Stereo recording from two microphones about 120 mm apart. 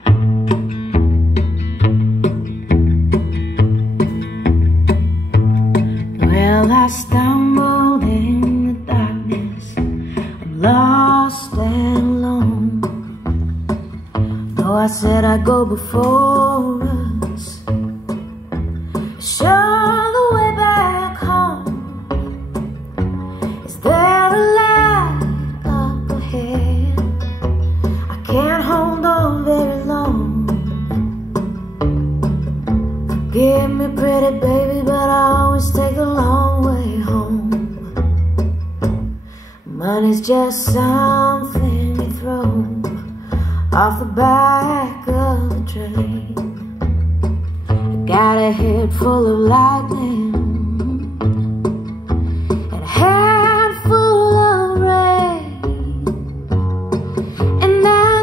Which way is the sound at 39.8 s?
30° left (ahead or behind).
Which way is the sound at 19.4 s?
30° left (ahead or behind).